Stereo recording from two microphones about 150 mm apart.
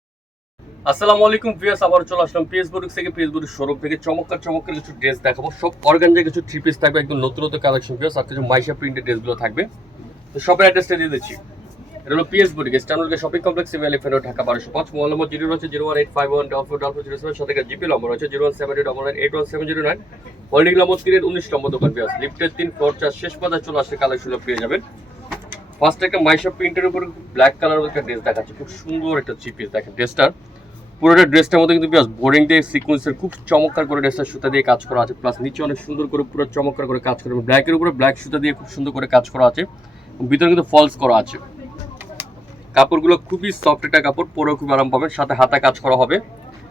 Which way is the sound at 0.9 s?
5° right (ahead or behind).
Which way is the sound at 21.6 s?
15° left (ahead or behind).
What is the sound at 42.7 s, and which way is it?
Speech, 5° right (ahead or behind).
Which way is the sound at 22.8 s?
5° right (ahead or behind).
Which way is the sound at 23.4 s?
5° right (ahead or behind).